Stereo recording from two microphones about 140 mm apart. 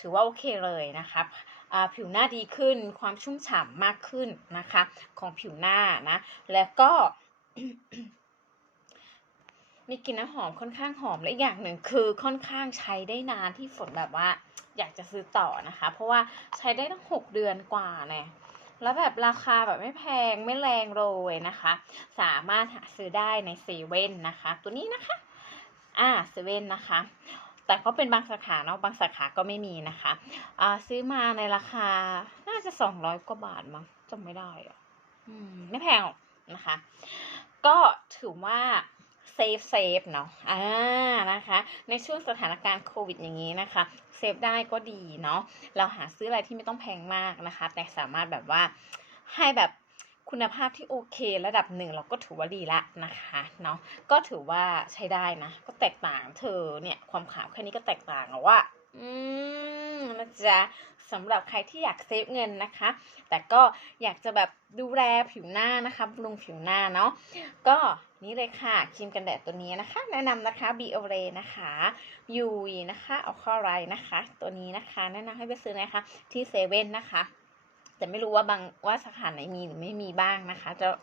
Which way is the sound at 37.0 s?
10° left (ahead or behind).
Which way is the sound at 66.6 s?
40° right (ahead or behind).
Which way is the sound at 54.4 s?
30° right (ahead or behind).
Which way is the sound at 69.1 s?
30° right (ahead or behind).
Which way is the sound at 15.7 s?
15° left (ahead or behind).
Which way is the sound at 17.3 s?
30° right (ahead or behind).